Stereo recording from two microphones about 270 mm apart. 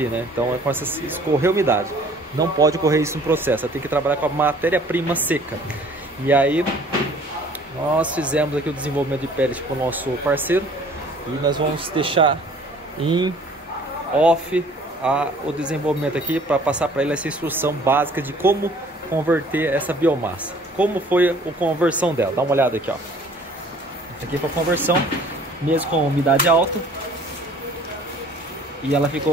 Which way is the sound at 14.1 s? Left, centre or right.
Centre.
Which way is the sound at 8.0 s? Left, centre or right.
Centre.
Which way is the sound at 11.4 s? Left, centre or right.
Centre.